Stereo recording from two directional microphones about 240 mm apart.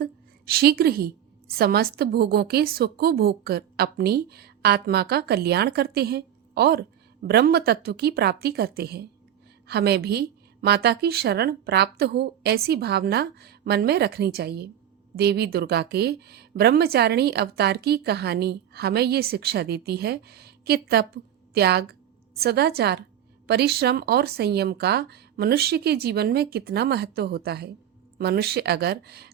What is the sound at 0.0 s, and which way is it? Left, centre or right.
A woman's voice, right.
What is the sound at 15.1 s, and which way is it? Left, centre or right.
A woman's voice, right.